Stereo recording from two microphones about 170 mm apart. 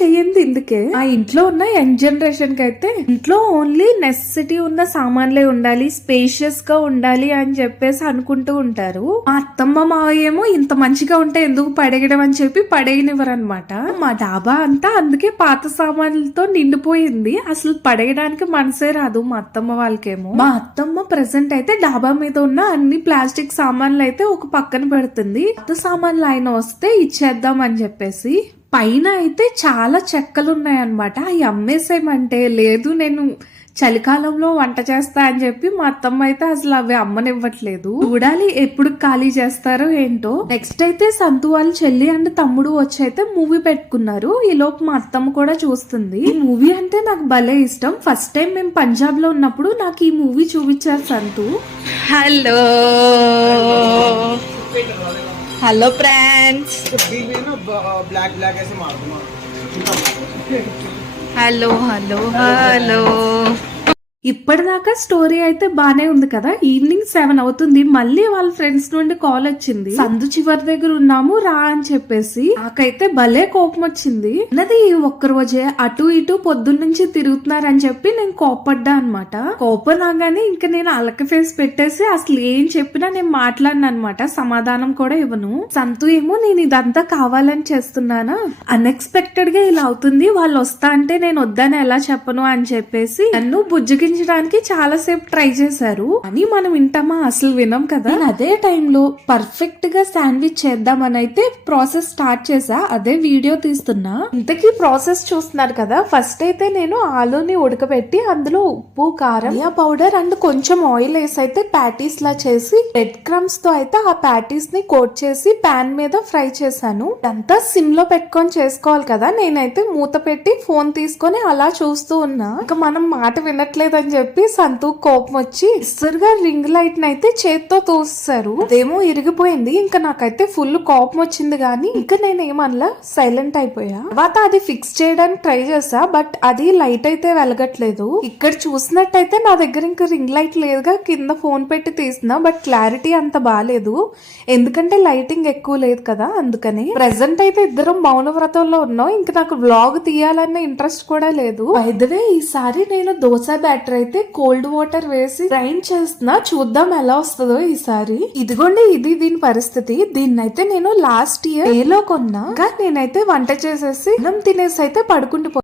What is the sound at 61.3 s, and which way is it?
Music, 15° right (ahead or behind).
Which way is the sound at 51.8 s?
15° right (ahead or behind).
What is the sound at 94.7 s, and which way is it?
A woman's voice, 15° left (ahead or behind).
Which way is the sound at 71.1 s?
15° left (ahead or behind).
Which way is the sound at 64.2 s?
15° left (ahead or behind).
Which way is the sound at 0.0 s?
15° left (ahead or behind).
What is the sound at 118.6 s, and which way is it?
Speech, 20° left (ahead or behind).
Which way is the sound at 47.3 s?
20° left (ahead or behind).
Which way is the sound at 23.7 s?
15° left (ahead or behind).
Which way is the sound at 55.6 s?
20° right (ahead or behind).